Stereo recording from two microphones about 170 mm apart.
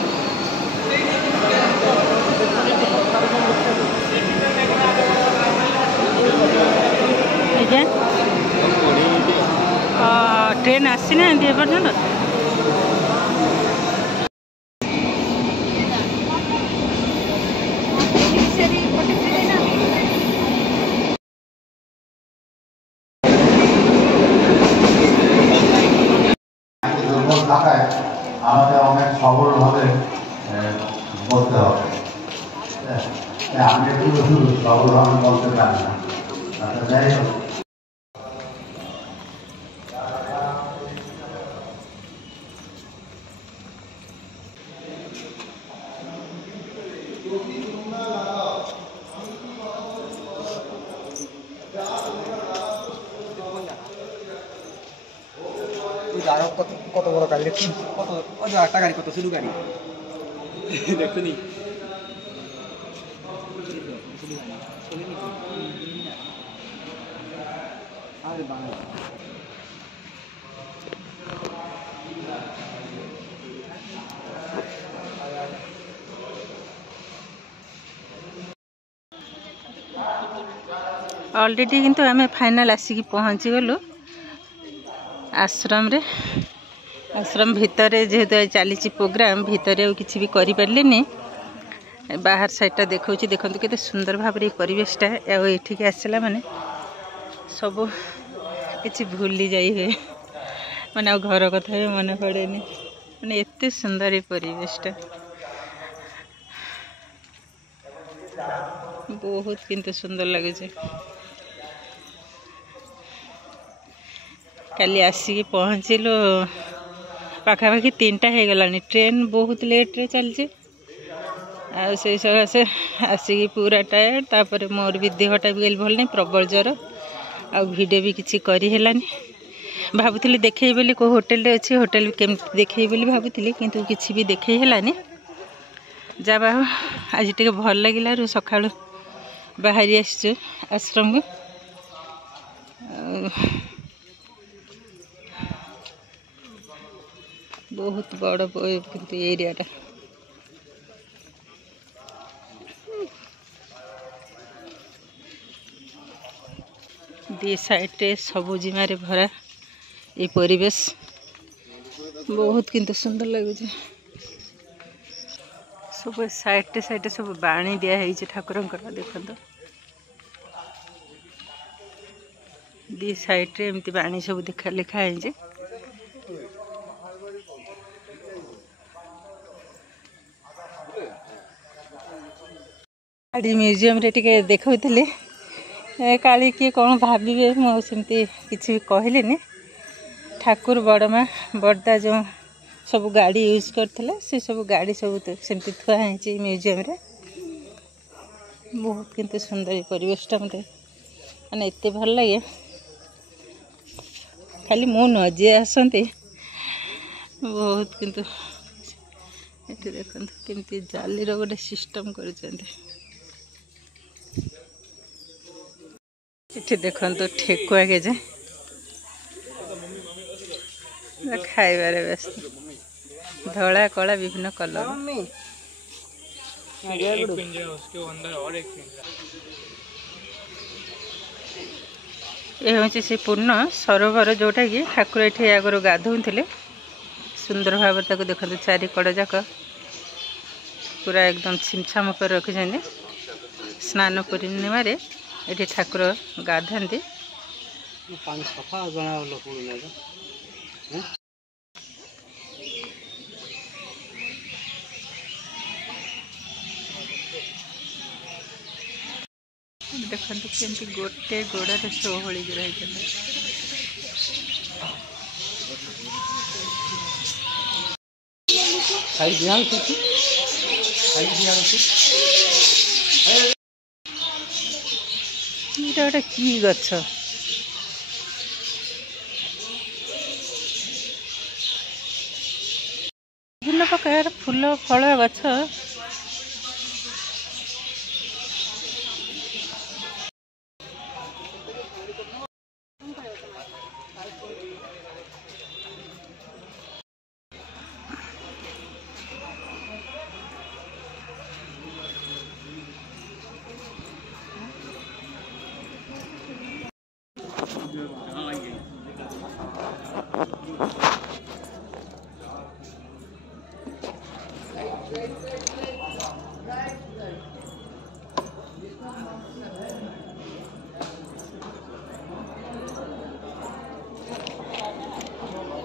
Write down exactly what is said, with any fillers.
Train आसी ना ए पर्यंत দুর্বল থাকায় আমাদের অনেক সবলভাবে বলতে হবে। আমি একটু সবলভাবে বলতে পারি না। যাই হোক কত বড় গাড়ি দেখছি, কত একটা গাড়ি, কত শুধু গাড়ি দেখছো নি। আরে বাংলা ऑलरेडी किंतु आम फाइनल आसिक पहुँची गलु आश्रम रे। आश्रम भितर जेहेतु चली प्रोग्राम भितर किसी भी करें बाहर साइडटा देखा देखो केते सुंदर भाव परिवेशटा ये आसला माने सब किसी भूली जाई हुए माने घर कथा भी मन पड़े माने एते सुंदर परिवेशटा बहुत किंतु सुंदर लगे। काली आसिक पहुँचलु पाखापाखि तीन टा हो गलानी। ट्रेन बहुत लेट रे चलছে आ से सकाशे आसिक पूरा टायर्ड। तापर मोर भी देहटा भी भल नहीं, प्रबल ज्वर आ वीडियो भी किसी करी हेलानी। भाबुଥିଲି देखई बोली को होटल रे अछि, होटल केमति देखई बोली भाबुଥିଲି किंतु किसी भी देखई हेलानी। जा बाहु आज टिके भल लागिला रु सकाळु बाहरी आसछु आश्रम को। बहुत बड़ किंतु एरियाटा दी साइड सबुजिमा रे भरा ये परिवेश बहुत किंतु सुंदर लगुच। सब साइड साइड सब बाणी दिखाई ठाकुर देखो दी साइड एमती बाणी सब देखा लिखाई। म्यूजियम रे टिके देखौतली काली किए कौन भाविबे मुझे किसी भी कहलेनी ठाकुर बड़मा बड़दा जो सब गाड़ी यूज करते से सब गाड़ी सब सेमती थुआ है म्यूजियम रे बहुत किंतु सुंदर परिवेशटा मत मैंने एत भल लगे खाली मु न जे आसती बहुत किंतु ये देखो केमती जालीर गोटे सिस्टम कर देखो ठेकुआ के जे खाइबार व्यस्त धड़ा कला विभिन्न कलर एक पिंजरा उसके अंदर और एक पिंजरा ये हूँ से पूर्ण सरोवर जोटा कि ठाकुर ये आगुरी गाधौले सुंदर भाव ताको देखते चारि कड़ जाक पूरा एकदम छिमछाम कर रखिंट स्नान पूर्णिमा ये ठाकुर गाधाती देखो केमती गोटे गोड़े सोहली रही गोटे कि गछ विभिन्न प्रकार फूल फल गछ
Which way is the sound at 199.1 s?
20° right (ahead or behind).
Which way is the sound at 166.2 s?
15° right (ahead or behind).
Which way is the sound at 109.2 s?
50° right (ahead or behind).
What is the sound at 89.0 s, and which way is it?
Speech, 20° right (ahead or behind).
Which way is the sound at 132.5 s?
50° right (ahead or behind).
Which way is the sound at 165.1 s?
20° right (ahead or behind).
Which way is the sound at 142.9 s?
55° right (ahead or behind).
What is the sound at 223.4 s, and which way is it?
Speech, 20° right (ahead or behind).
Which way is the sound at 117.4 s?
35° right (ahead or behind).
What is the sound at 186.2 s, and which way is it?
A woman's voice, 15° right (ahead or behind).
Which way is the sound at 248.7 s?
45° right (ahead or behind).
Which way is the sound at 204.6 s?
40° right (ahead or behind).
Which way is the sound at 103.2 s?
35° right (ahead or behind).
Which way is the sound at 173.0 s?
15° right (ahead or behind).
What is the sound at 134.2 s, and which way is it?
Speech, 35° right (ahead or behind).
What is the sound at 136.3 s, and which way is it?
Speech, 20° right (ahead or behind).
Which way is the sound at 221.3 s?
15° right (ahead or behind).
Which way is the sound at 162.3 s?
60° right (ahead or behind).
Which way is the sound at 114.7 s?
40° right (ahead or behind).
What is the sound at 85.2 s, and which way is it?
Speech, 20° right (ahead or behind).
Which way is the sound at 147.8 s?
55° right (ahead or behind).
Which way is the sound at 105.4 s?
15° right (ahead or behind).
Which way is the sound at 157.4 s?
30° right (ahead or behind).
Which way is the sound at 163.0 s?
70° right (ahead or behind).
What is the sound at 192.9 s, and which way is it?
A woman's voice, 35° right (ahead or behind).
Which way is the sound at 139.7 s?
40° right (ahead or behind).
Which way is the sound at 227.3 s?
35° right (ahead or behind).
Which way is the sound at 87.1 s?
45° right (ahead or behind).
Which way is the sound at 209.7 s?
20° right (ahead or behind).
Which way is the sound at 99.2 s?
25° right (ahead or behind).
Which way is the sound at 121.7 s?
45° right (ahead or behind).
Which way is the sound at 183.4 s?
20° right (ahead or behind).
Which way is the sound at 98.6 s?
20° right (ahead or behind).